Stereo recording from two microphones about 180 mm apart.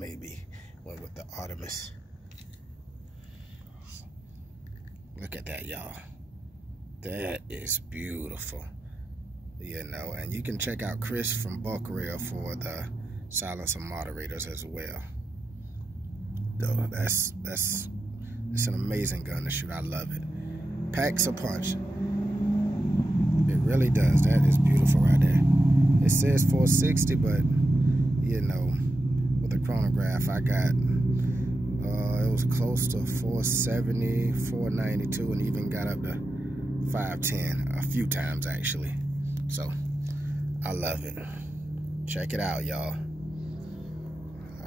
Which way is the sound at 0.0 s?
15° left (ahead or behind).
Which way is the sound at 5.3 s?
10° right (ahead or behind).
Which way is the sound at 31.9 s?
15° right (ahead or behind).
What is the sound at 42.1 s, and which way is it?
Speech, 5° right (ahead or behind).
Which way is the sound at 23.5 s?
15° right (ahead or behind).